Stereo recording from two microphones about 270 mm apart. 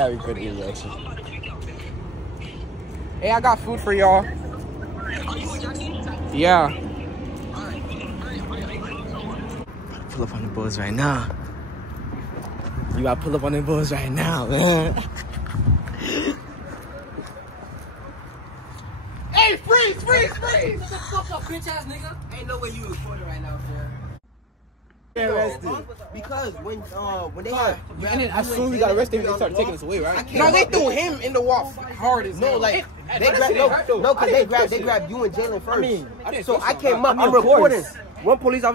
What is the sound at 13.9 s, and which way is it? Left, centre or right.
Speech, centre.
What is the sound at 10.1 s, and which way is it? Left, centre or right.
Speech, centre.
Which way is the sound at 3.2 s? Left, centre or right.
Centre.